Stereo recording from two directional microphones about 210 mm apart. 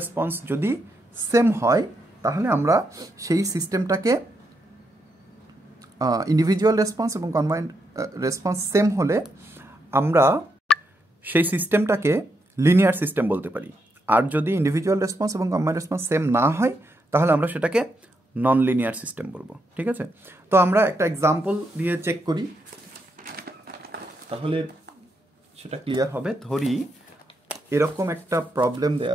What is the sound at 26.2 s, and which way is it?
Speech, centre (ahead or behind).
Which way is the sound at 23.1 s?
45° right (ahead or behind).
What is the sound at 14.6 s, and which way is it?
Speech, 15° right (ahead or behind).